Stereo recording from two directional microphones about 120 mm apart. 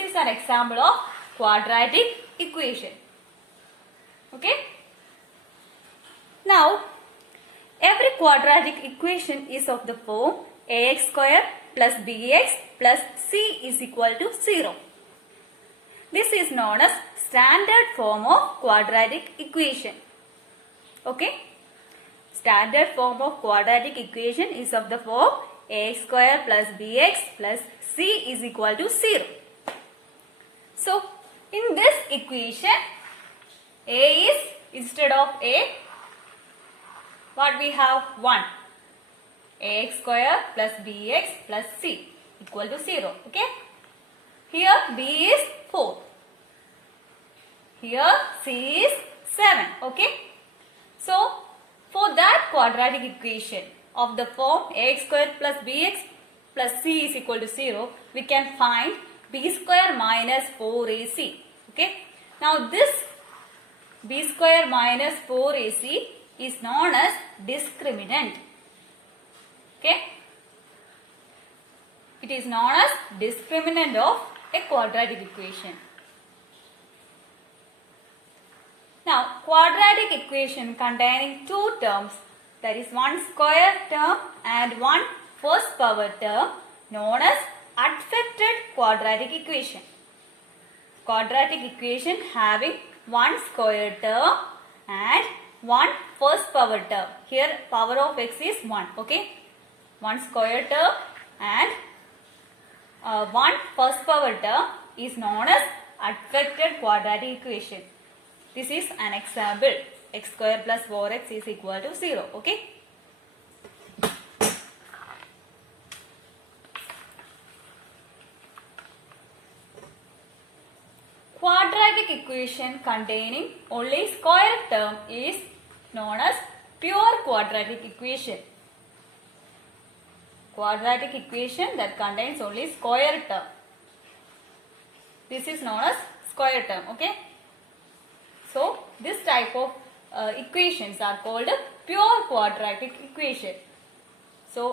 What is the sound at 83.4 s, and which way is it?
A woman's voice, 25° left (ahead or behind).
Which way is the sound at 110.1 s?
30° left (ahead or behind).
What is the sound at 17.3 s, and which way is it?
A woman's voice, 65° left (ahead or behind).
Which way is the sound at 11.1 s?
50° left (ahead or behind).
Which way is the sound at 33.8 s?
25° left (ahead or behind).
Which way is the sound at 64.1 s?
35° left (ahead or behind).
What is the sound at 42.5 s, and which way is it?
A woman's voice, 25° left (ahead or behind).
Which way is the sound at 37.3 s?
30° left (ahead or behind).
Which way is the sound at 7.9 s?
70° left (ahead or behind).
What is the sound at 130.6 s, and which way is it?
A woman's voice, 30° left (ahead or behind).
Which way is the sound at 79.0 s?
30° left (ahead or behind).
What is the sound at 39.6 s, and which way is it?
A woman's voice, 30° left (ahead or behind).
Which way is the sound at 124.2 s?
35° left (ahead or behind).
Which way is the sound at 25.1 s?
90° left.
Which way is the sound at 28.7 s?
85° left.